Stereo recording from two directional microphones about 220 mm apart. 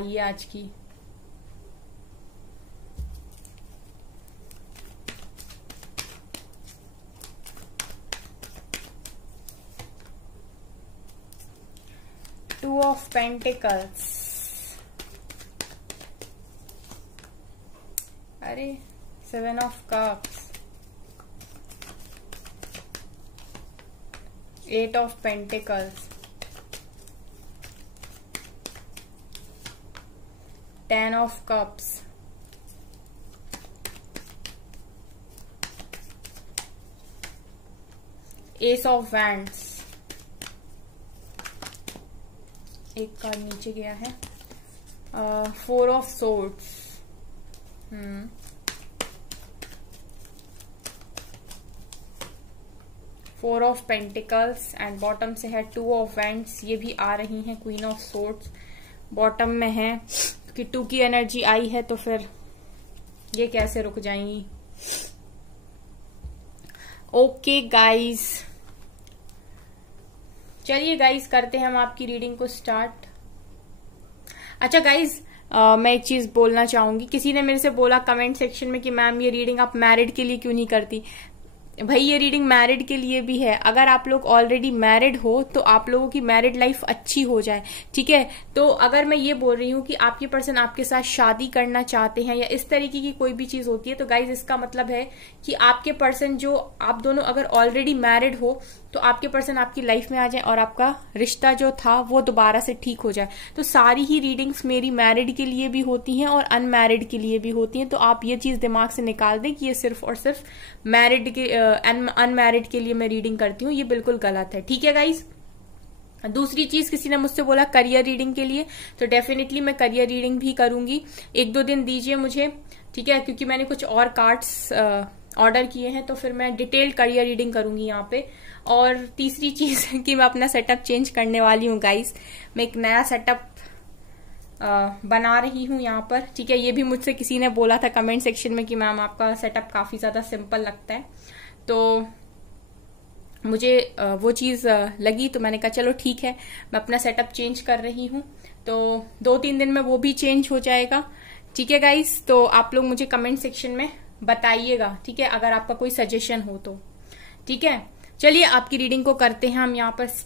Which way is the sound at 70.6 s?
50° left (ahead or behind).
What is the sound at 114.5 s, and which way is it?
A woman's voice, 50° left (ahead or behind).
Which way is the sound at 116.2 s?
50° left (ahead or behind).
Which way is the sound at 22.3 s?
35° left (ahead or behind).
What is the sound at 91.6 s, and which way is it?
A woman's voice, 45° left (ahead or behind).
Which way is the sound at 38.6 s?
50° left (ahead or behind).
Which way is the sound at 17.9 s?
50° left (ahead or behind).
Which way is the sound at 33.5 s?
35° left (ahead or behind).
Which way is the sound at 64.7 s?
30° left (ahead or behind).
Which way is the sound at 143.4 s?
50° left (ahead or behind).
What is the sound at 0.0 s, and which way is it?
Speech, 50° left (ahead or behind).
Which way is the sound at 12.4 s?
45° left (ahead or behind).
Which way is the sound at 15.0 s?
35° left (ahead or behind).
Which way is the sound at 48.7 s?
35° left (ahead or behind).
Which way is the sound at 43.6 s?
50° left (ahead or behind).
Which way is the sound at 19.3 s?
50° left (ahead or behind).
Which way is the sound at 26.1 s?
35° left (ahead or behind).